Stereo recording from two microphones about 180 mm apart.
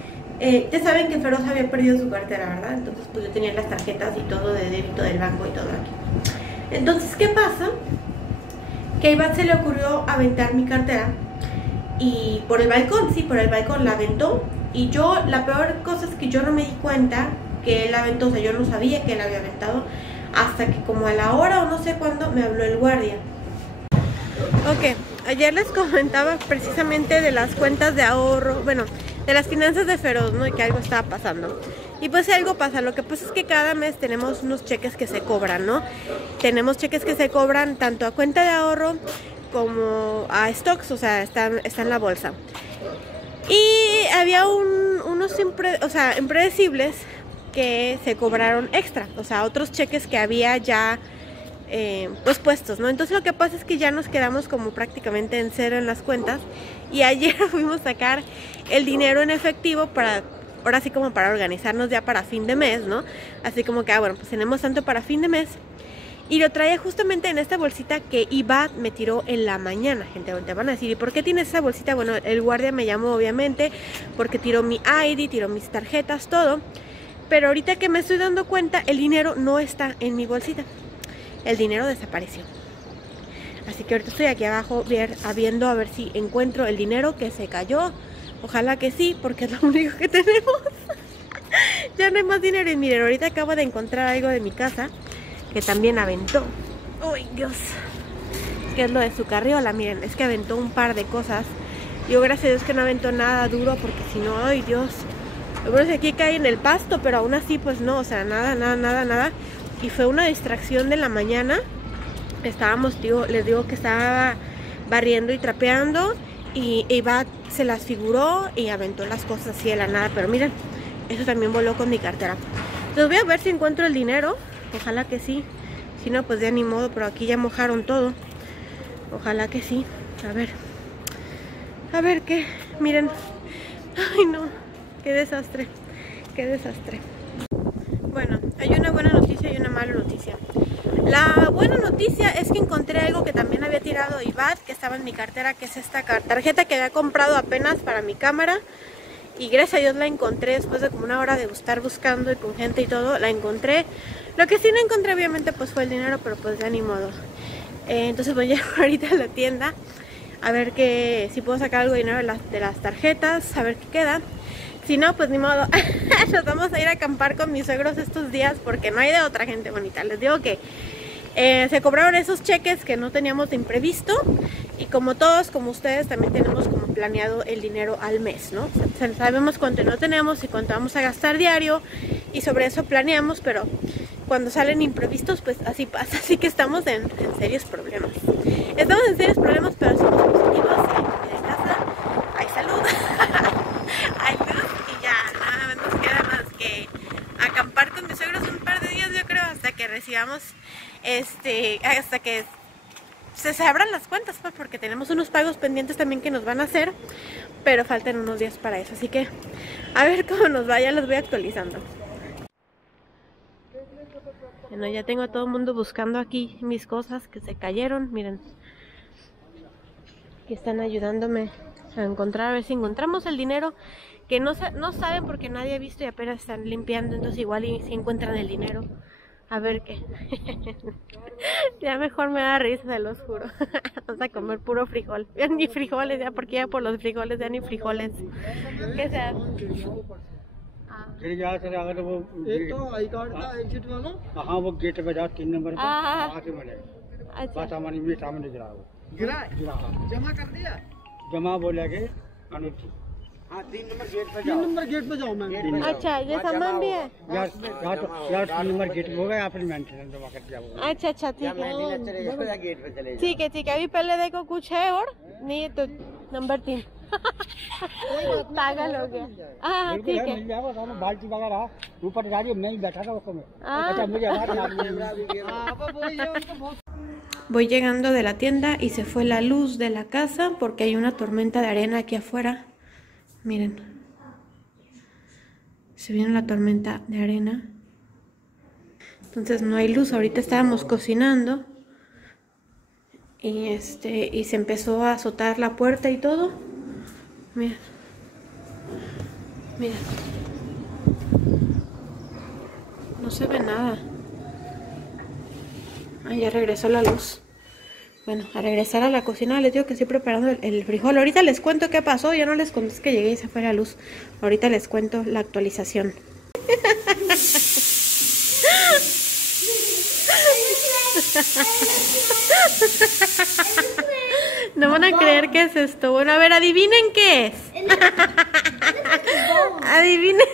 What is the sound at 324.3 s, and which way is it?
Speech, 20° right (ahead or behind).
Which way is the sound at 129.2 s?
5° right (ahead or behind).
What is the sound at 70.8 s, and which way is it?
Speech, 5° right (ahead or behind).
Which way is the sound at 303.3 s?
Centre (ahead or behind).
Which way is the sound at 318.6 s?
5° left (ahead or behind).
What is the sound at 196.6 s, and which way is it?
Boat, centre (ahead or behind).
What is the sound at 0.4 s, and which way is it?
A woman's voice, 5° right (ahead or behind).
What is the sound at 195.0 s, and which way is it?
Music, centre (ahead or behind).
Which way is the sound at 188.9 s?
Centre (ahead or behind).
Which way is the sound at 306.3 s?
Centre (ahead or behind).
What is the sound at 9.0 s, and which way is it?
A woman's voice, 5° right (ahead or behind).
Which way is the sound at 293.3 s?
10° right (ahead or behind).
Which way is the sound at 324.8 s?
5° right (ahead or behind).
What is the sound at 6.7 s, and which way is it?
A woman's voice, 5° right (ahead or behind).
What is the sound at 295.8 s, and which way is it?
Speech, 15° right (ahead or behind).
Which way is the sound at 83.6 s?
5° right (ahead or behind).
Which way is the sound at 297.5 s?
5° right (ahead or behind).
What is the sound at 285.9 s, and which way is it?
A woman's voice, 5° right (ahead or behind).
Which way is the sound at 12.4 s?
Centre (ahead or behind).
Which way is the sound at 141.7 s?
Centre (ahead or behind).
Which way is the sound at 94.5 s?
5° right (ahead or behind).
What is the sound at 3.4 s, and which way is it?
A woman's voice, centre (ahead or behind).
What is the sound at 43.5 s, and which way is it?
Speech, centre (ahead or behind).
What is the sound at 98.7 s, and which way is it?
A woman's voice, 10° left (ahead or behind).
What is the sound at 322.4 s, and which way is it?
Speech, 15° right (ahead or behind).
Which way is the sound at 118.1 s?
Centre (ahead or behind).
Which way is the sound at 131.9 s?
5° right (ahead or behind).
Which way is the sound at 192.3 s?
Centre (ahead or behind).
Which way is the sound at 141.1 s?
Centre (ahead or behind).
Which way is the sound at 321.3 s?
5° right (ahead or behind).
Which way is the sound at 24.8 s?
Centre (ahead or behind).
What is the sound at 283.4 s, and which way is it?
A woman's voice, centre (ahead or behind).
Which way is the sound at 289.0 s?
Centre (ahead or behind).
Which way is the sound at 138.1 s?
5° right (ahead or behind).